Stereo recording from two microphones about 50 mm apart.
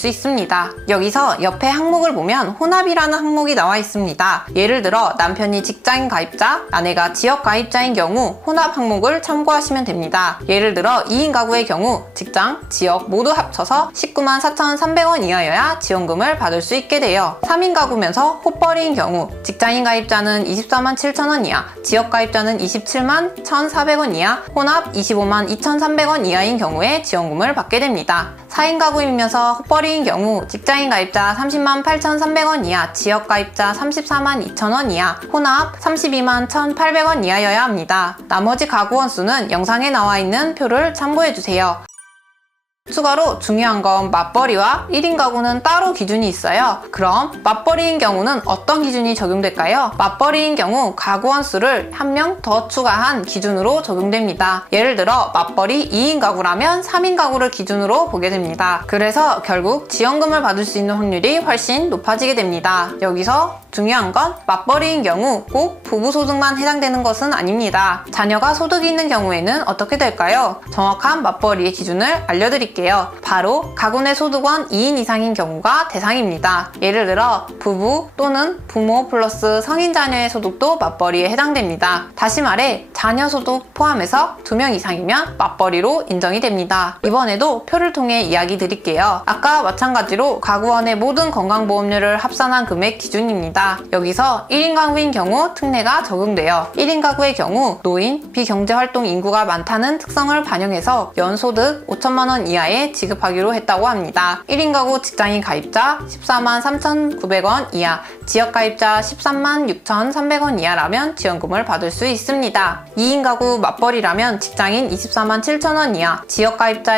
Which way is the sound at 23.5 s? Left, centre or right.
Right.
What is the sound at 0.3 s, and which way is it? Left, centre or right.
Speech, right.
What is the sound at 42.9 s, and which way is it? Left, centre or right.
A woman's voice, right.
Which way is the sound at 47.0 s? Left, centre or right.
Right.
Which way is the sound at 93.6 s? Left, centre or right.
Right.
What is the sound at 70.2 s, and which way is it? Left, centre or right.
A woman's voice, right.